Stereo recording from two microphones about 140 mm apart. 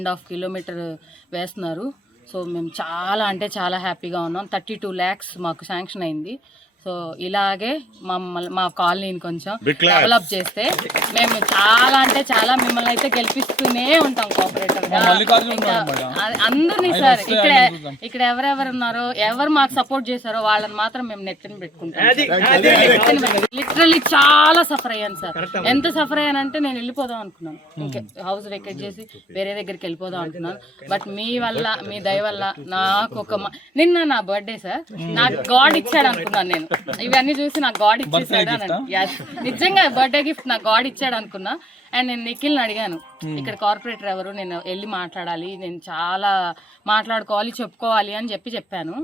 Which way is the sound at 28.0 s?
5° left (ahead or behind).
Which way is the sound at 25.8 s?
10° left (ahead or behind).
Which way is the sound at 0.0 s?
5° left (ahead or behind).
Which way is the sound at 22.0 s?
90° left.